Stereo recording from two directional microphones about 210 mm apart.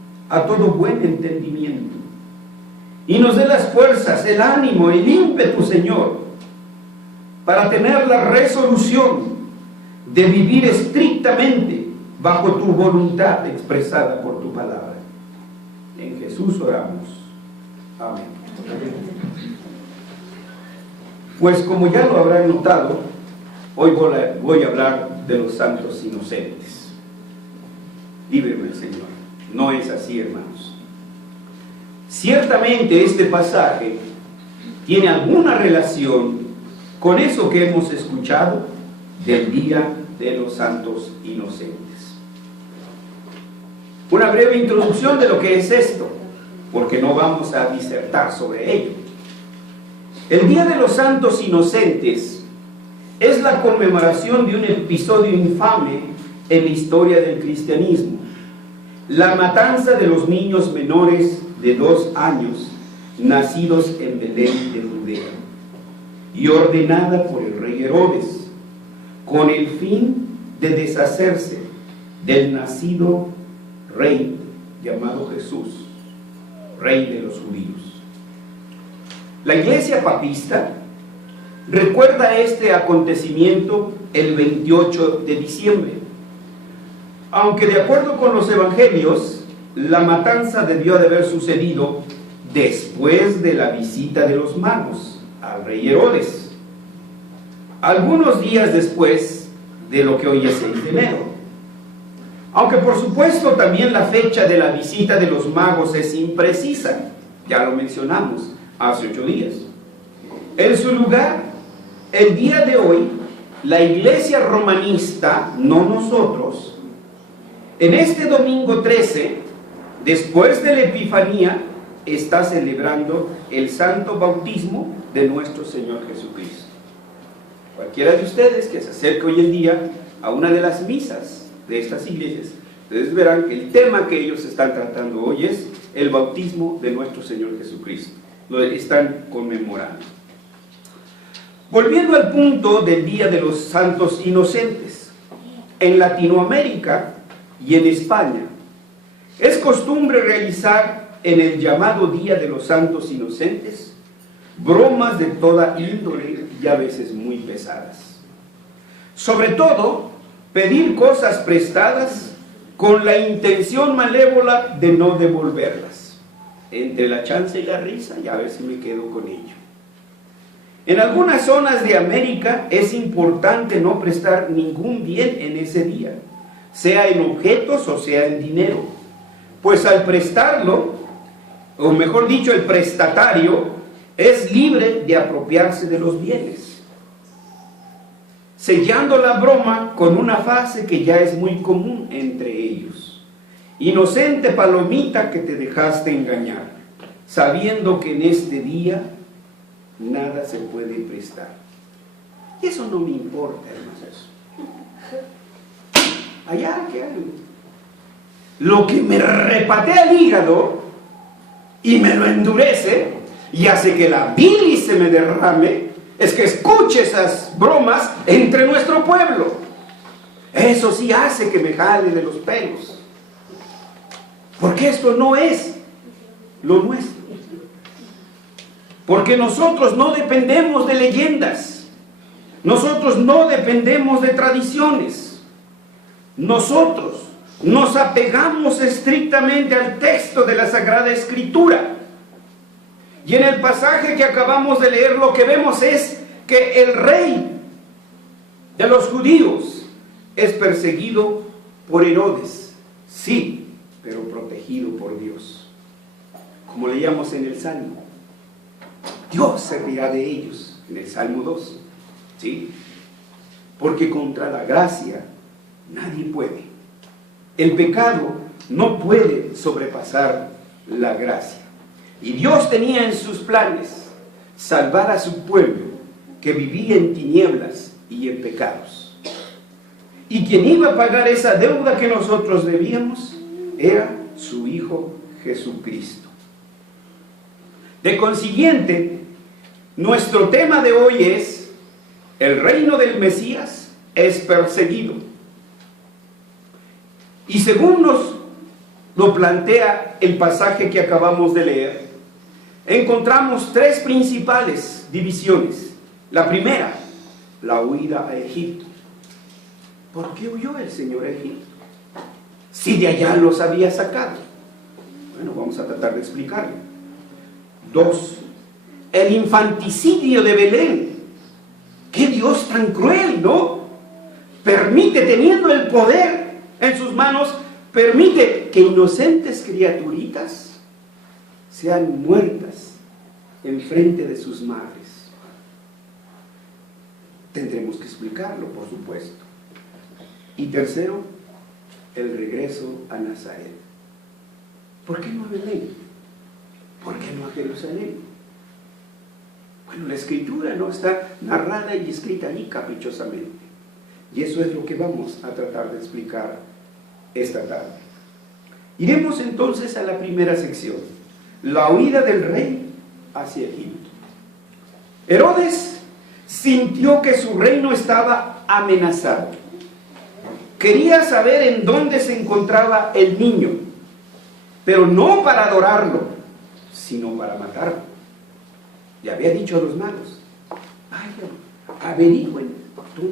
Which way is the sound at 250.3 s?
25° right (ahead or behind).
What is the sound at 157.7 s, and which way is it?
A man's voice, 25° right (ahead or behind).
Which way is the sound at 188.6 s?
25° right (ahead or behind).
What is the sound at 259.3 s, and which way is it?
Speech, 25° right (ahead or behind).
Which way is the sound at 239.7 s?
25° right (ahead or behind).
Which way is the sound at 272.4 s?
25° right (ahead or behind).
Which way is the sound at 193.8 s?
25° right (ahead or behind).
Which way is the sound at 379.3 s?
25° right (ahead or behind).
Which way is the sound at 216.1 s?
25° right (ahead or behind).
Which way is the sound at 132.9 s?
25° right (ahead or behind).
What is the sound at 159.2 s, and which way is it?
A man's voice, 25° right (ahead or behind).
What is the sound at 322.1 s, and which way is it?
Speech, 20° right (ahead or behind).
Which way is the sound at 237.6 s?
30° right (ahead or behind).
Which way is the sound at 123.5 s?
25° right (ahead or behind).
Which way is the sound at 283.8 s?
25° right (ahead or behind).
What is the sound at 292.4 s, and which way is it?
A man's voice, 25° right (ahead or behind).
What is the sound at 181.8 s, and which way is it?
A man's voice, 30° right (ahead or behind).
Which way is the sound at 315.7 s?
25° right (ahead or behind).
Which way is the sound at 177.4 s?
25° right (ahead or behind).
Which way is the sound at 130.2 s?
20° right (ahead or behind).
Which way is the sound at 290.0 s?
25° right (ahead or behind).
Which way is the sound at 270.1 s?
25° right (ahead or behind).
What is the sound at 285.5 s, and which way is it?
Speech, 25° right (ahead or behind).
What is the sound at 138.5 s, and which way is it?
A man's voice, 25° right (ahead or behind).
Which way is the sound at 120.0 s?
20° right (ahead or behind).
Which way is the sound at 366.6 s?
25° right (ahead or behind).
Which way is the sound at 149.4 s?
25° right (ahead or behind).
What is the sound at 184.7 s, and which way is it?
A man's voice, 25° right (ahead or behind).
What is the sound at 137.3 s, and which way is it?
A man's voice, 25° right (ahead or behind).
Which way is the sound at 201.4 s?
25° right (ahead or behind).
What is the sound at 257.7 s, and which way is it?
Speech, 25° right (ahead or behind).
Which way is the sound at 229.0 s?
25° right (ahead or behind).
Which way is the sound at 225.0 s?
25° right (ahead or behind).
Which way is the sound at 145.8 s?
20° right (ahead or behind).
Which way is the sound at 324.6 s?
25° right (ahead or behind).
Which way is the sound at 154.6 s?
25° right (ahead or behind).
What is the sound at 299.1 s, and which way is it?
A man's voice, 20° right (ahead or behind).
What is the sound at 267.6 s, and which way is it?
Speech, 25° right (ahead or behind).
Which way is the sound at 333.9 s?
25° right (ahead or behind).